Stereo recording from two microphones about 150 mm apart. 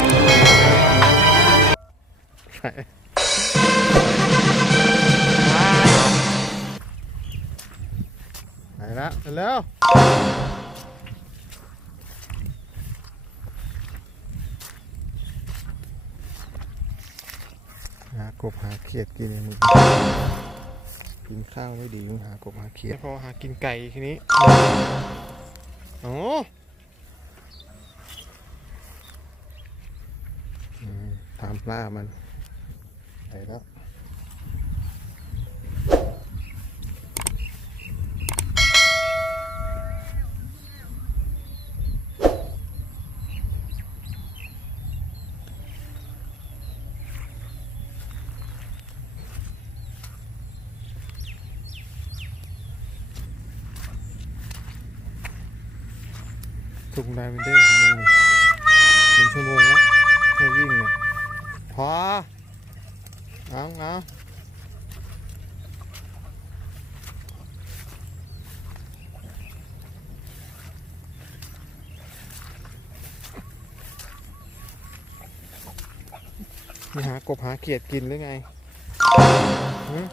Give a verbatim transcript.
ไปแล้วไปแล้วหากบหาเขียดกินในมือกินข้าวไม่ดีมึงหากบหาเขียดพอหากินไก่ทีนี้โอ้ตามล่ามันไปแล้วทุกนายเป็นเด้งของมึงเป็นชั่วโมงแล้วให้วิ่งเนี่ยพอเอาเอามีหากบหาเขียดกินหรือไง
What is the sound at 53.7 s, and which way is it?
Vehicle, 5° right (ahead or behind).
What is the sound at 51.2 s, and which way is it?
Bird, 50° right (ahead or behind).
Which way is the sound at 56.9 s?
10° left (ahead or behind).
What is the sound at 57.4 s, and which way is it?
Music, centre (ahead or behind).